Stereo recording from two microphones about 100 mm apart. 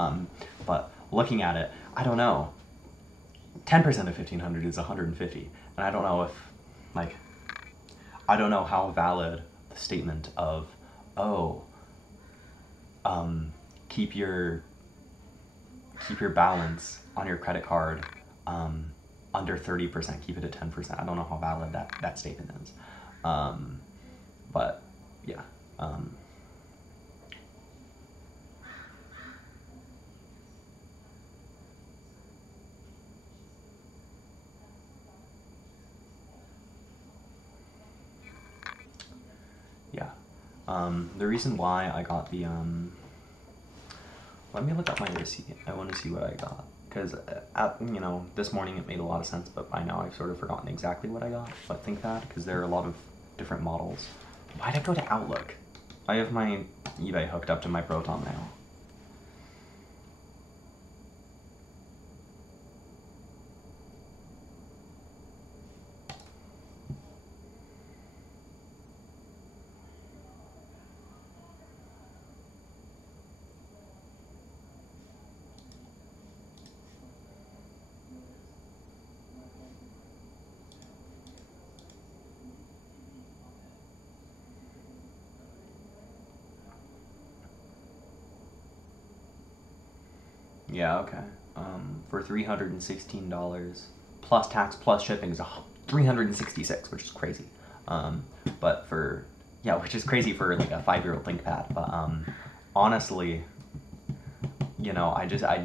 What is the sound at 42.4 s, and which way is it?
Speech, 5° left (ahead or behind).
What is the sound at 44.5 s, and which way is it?
Speech, 5° left (ahead or behind).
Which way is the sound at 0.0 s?
5° left (ahead or behind).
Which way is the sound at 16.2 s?
5° left (ahead or behind).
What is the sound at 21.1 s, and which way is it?
Music, 5° left (ahead or behind).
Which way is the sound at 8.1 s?
5° left (ahead or behind).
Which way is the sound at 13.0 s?
10° left (ahead or behind).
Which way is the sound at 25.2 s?
10° left (ahead or behind).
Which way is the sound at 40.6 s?
5° left (ahead or behind).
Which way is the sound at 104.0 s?
20° right (ahead or behind).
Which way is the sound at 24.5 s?
10° left (ahead or behind).